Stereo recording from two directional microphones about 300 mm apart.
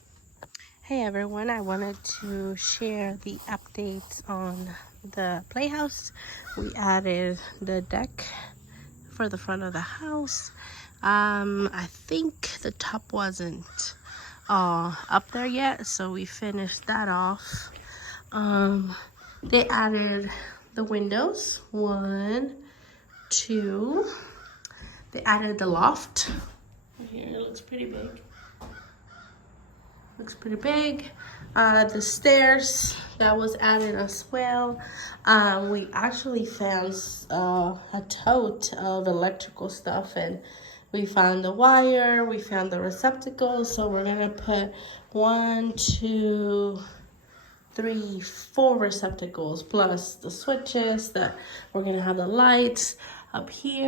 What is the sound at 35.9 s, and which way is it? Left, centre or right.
Speech, centre.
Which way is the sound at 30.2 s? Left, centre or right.
Centre.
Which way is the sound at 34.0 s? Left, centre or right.
Left.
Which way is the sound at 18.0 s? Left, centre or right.
Centre.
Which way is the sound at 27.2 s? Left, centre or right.
Right.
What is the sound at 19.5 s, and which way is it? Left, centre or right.
A woman's voice, centre.